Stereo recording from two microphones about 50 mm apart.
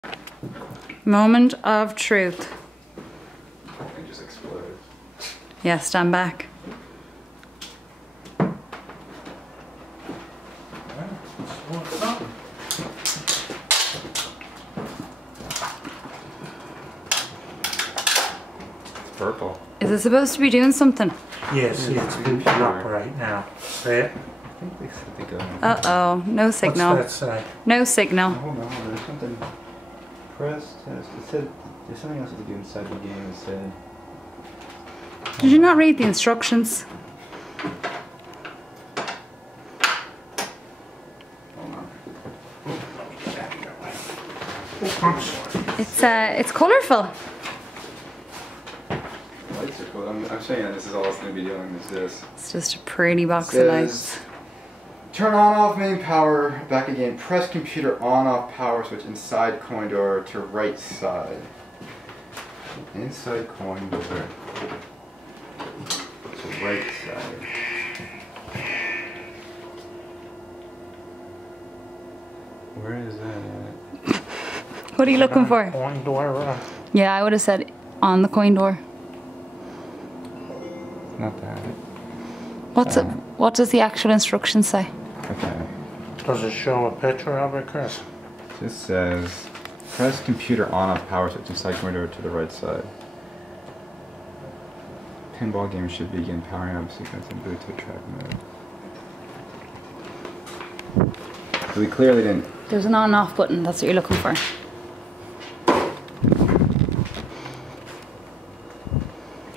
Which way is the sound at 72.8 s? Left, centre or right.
Centre.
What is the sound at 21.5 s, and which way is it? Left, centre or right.
Speech, right.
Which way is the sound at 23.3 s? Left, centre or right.
Right.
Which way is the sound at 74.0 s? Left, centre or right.
Centre.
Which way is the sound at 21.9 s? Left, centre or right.
Right.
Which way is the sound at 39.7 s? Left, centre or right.
Centre.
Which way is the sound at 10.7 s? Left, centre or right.
Centre.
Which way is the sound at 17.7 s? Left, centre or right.
Centre.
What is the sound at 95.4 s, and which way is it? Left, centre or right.
Speech, centre.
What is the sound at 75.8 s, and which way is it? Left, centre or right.
Speech, left.